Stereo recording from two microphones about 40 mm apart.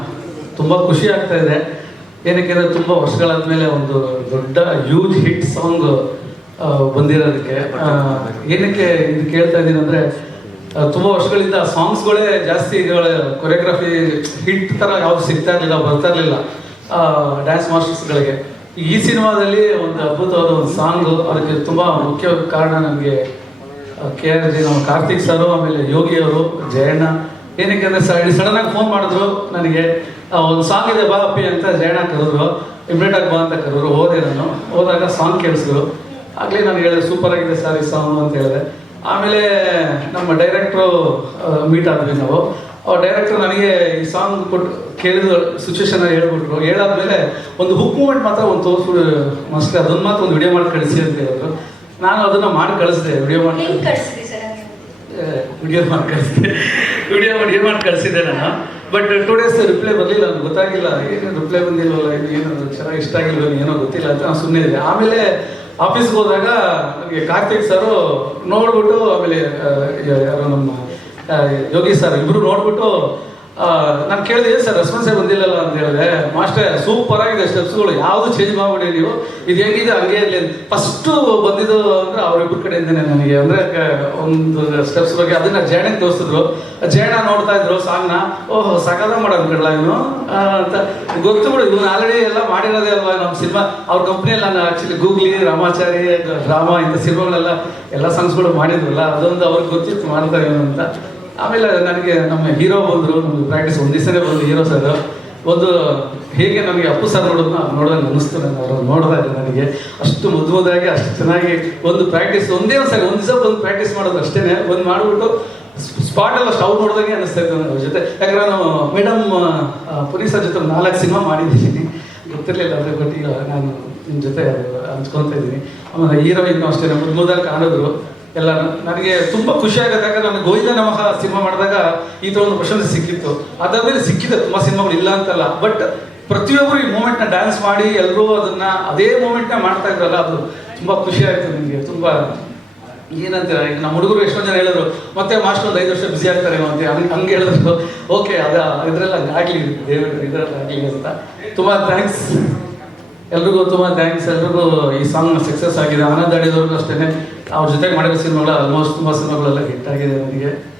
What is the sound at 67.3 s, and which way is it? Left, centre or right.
A man's voice, centre.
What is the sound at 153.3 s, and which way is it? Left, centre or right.
A man's voice, centre.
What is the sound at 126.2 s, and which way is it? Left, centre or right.
A man's voice, left.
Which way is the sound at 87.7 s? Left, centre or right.
Centre.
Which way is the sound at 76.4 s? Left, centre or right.
Left.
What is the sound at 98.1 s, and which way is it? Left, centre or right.
A man's voice, centre.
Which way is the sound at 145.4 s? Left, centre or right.
Centre.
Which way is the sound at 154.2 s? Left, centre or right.
Centre.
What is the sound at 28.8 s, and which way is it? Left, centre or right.
A man's voice, centre.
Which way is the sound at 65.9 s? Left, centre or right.
Left.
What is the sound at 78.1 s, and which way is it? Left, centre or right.
A man's voice, centre.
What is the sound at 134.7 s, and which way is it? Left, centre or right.
A man's voice, centre.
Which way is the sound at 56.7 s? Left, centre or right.
Centre.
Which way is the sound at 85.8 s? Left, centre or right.
Left.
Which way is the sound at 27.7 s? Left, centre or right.
Left.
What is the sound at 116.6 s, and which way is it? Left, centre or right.
A man's voice, centre.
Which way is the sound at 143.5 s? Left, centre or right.
Centre.